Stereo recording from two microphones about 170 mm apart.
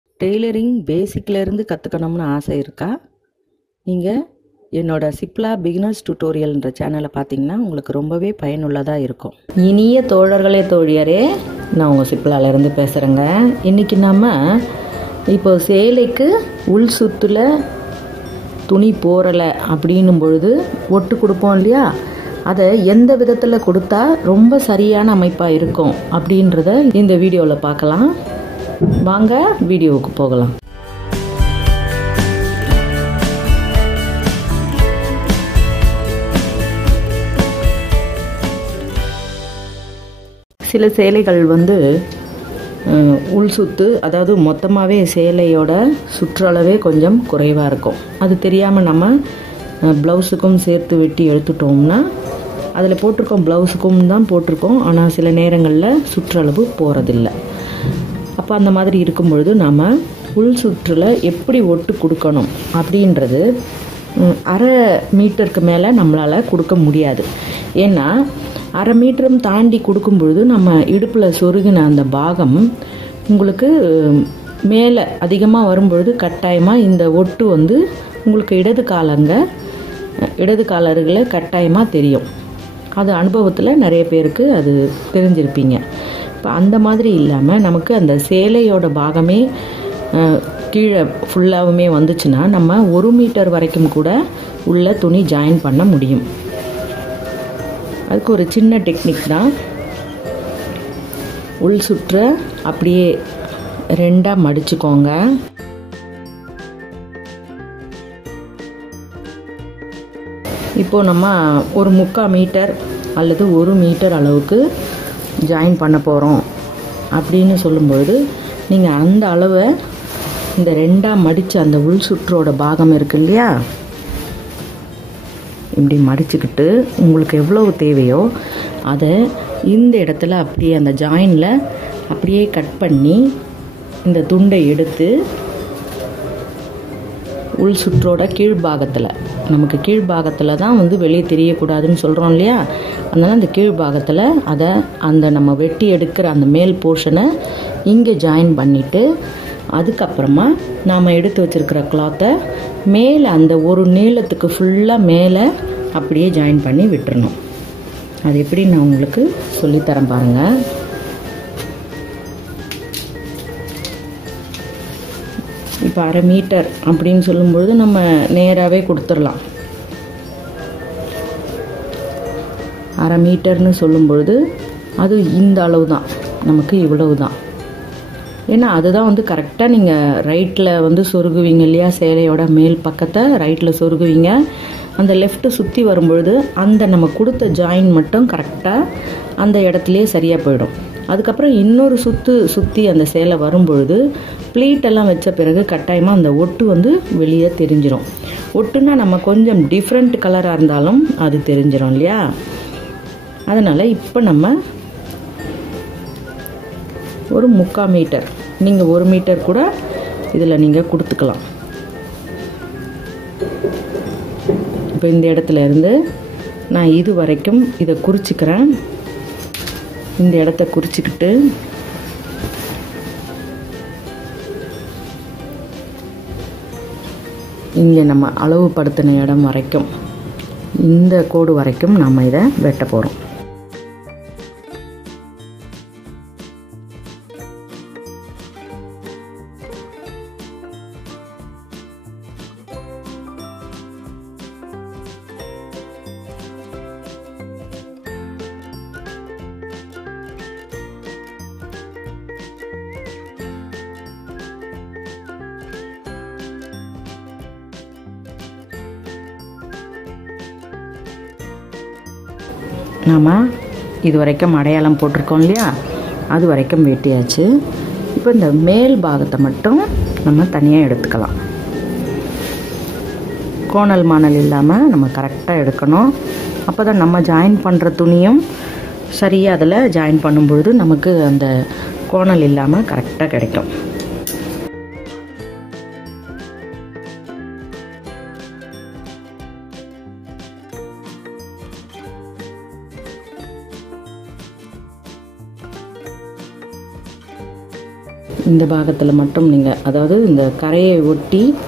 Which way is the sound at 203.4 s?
40° right (ahead or behind).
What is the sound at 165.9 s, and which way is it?
Speech, 40° right (ahead or behind).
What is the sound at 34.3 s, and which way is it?
Music, centre (ahead or behind).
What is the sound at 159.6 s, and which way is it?
Speech, 30° right (ahead or behind).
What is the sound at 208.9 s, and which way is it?
Speech, 35° right (ahead or behind).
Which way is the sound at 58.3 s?
40° right (ahead or behind).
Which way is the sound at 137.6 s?
35° right (ahead or behind).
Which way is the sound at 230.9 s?
20° right (ahead or behind).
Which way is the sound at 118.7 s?
35° right (ahead or behind).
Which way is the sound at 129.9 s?
50° right (ahead or behind).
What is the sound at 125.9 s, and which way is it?
Speech, 15° right (ahead or behind).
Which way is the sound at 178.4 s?
30° right (ahead or behind).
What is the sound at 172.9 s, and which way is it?
Speech, 25° right (ahead or behind).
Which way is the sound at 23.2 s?
20° right (ahead or behind).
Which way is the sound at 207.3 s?
30° right (ahead or behind).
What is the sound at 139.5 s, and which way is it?
Speech, 35° right (ahead or behind).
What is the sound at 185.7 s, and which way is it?
Speech, 35° right (ahead or behind).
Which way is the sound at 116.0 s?
20° right (ahead or behind).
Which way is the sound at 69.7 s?
35° right (ahead or behind).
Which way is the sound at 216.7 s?
45° right (ahead or behind).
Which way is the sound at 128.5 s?
35° right (ahead or behind).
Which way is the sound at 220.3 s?
35° right (ahead or behind).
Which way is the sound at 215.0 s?
35° right (ahead or behind).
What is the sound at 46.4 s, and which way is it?
Speech, 25° right (ahead or behind).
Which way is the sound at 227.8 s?
20° right (ahead or behind).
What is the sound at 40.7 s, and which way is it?
Speech, 10° right (ahead or behind).